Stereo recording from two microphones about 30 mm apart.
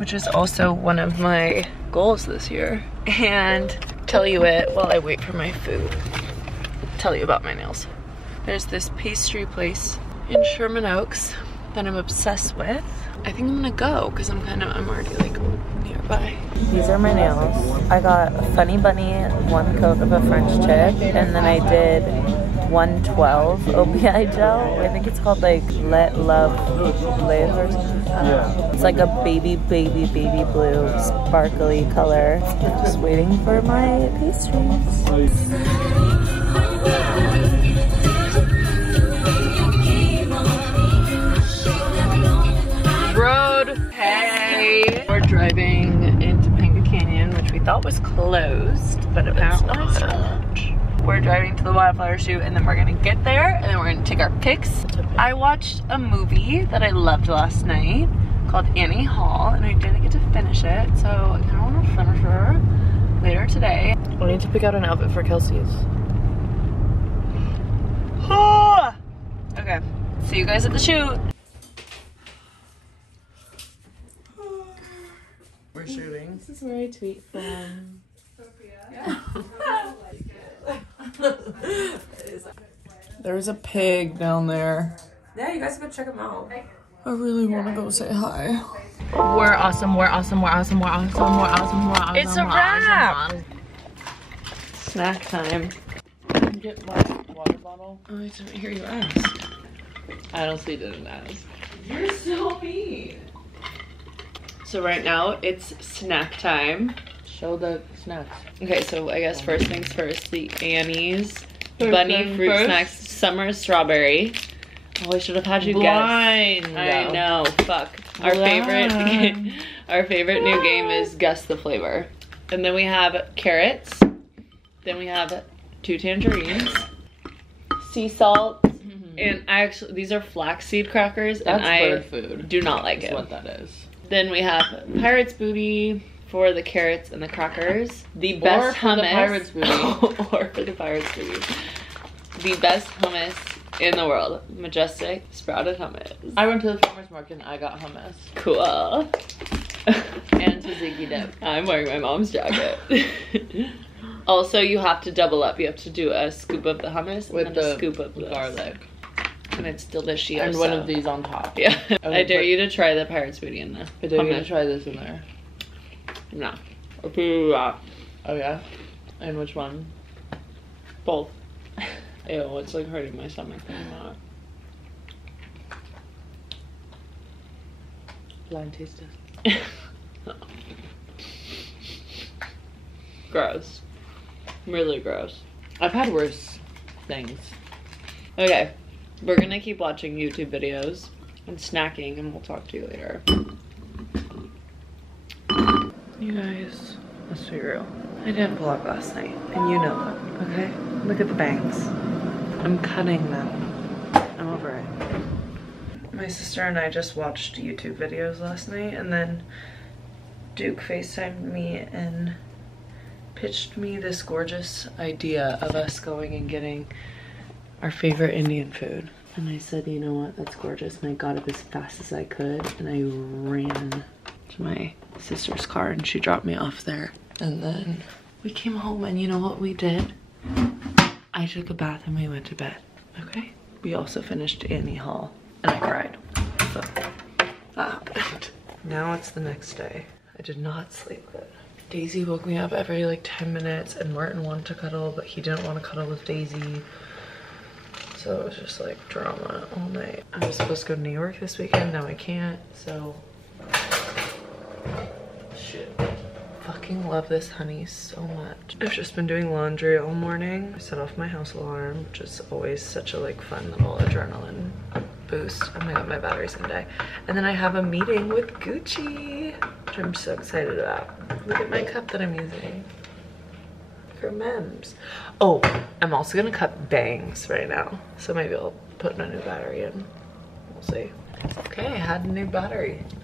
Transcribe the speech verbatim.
which is also one of my goals this year, and tell you it while I wait for my food. Tell you about my nails. There's this pastry place in Sherman Oaks that I'm obsessed with. I think I'm gonna go because I'm kind of, I'm already like nearby. These are my nails. I got a Funny Bunny, one coat of a French tip, and then I did one twelve O P I gel. I think it's called like Let Love Live or something. Yeah. It's like a baby, baby, baby blue sparkly color. Just waiting for my pastries. Road. Hey. We're driving into Panga Canyon, which we thought was closed, but apparently it's not. We're driving to the wildflower shoot, and then we're gonna get there, and then we're gonna take our pics. I watched a movie that I loved last night called Annie Hall, and I didn't get to finish it, so I kinda wanna finish her later today. I need to pick out an outfit for Kelsey's. Okay, see you guys at the shoot. We're shooting. This is where I tweet from. Yeah. There's a pig down there. Yeah, you guys go check him out. I really want to go say hi. We're awesome, we're awesome, we're awesome, we're awesome, we're awesome, we're awesome. It's a wrap! Awesome. Snack time. Can you get my water bottle? Oh, I didn't hear you ask. I honestly didn't ask. You're so mean. So right now, it's snack time. Show the snacks. Okay, so I guess first things first, the Annie's first Bunny Fruit first. Snacks Summer Strawberry. Oh, I should have had you Blind. guess. I know, fuck. Our Blind. favorite our favorite new game is guess the flavor. And then we have carrots. Then we have two tangerines, sea salt, mm-hmm. and I actually, these are flaxseed crackers. That's and I bird food. do not like That's it. what that is. Then we have Pirate's Booty for the carrots and the crackers. The best or hummus. The Pirate's Booty. or for the Pirate's Booty. The best hummus in the world. Majestic sprouted hummus. I went to the farmer's market and I got hummus. Cool. And tzatziki dip. I'm wearing my mom's jacket. Also, you have to double up. You have to do a scoop of the hummus with and the a scoop of the garlic. And it's delicious. And one of these on top. Yeah. I dare you to try the Pirate's Booty in there. I dare you to try this in there. No. Oh yeah? And which one? Both. Ew, it's like hurting my stomach. I'm not. Blind taste test. Gross. Really gross. I've had worse things. Okay. We're gonna keep watching YouTube videos and snacking, and we'll talk to you later. You guys, let's be real. I didn't vlog last night, and you know that, okay? Look at the bangs. I'm cutting them. I'm over it. My sister and I just watched YouTube videos last night, and then Duke FaceTimed me and pitched me this gorgeous idea of us going and getting our favorite Indian food. And I said, you know what, that's gorgeous. And I got up as fast as I could, and I ran to my sister's car, and she dropped me off there. And then we came home, and you know what we did? I took a bath and we went to bed, okay? We also finished Annie Hall, and I cried. So that happened. Now it's the next day. I did not sleep good. Daisy woke me up every like ten minutes, and Martin wanted to cuddle, but he didn't want to cuddle with Daisy. So it was just like drama all night. I was supposed to go to New York this weekend, now I can't, so. Shit. Fucking love this honey so much. I've just been doing laundry all morning. I set off my house alarm, which is always such a like fun little adrenaline boost. Oh my god, my battery's gonna die. And then I have a meeting with Gucci, which I'm so excited about. Look at my cup that I'm using. For memes. Oh, I'm also gonna cut bangs right now. So maybe I'll put a new battery in. We'll see. Okay, I had a new battery.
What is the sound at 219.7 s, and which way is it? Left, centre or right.
Speech, left.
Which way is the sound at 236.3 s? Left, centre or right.
Right.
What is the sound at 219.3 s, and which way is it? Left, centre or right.
Speech, left.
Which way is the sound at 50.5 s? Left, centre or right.
Right.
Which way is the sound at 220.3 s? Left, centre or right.
Left.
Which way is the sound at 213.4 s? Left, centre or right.
Centre.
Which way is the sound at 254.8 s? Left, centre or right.
Centre.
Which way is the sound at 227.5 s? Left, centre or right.
Centre.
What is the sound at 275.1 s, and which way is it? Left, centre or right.
Speech, centre.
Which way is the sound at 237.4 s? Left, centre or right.
Centre.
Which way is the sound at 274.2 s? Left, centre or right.
Centre.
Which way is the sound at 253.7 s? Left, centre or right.
Centre.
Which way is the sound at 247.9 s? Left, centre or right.
Centre.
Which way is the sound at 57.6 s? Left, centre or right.
Centre.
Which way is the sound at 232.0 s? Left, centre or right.
Centre.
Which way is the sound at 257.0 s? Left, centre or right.
Centre.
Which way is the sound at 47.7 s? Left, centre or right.
Right.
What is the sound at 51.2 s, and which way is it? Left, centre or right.
Speech, right.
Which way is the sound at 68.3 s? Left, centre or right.
Right.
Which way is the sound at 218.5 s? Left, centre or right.
Left.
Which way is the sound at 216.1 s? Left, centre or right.
Centre.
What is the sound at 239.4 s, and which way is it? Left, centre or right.
Speech, centre.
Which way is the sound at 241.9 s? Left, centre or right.
Left.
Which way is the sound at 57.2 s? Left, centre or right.
Right.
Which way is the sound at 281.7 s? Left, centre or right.
Centre.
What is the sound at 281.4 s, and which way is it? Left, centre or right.
Speech, right.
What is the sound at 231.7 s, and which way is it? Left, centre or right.
Speech, centre.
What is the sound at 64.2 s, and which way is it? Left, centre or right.
Speech, left.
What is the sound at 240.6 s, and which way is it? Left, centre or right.
Speech, centre.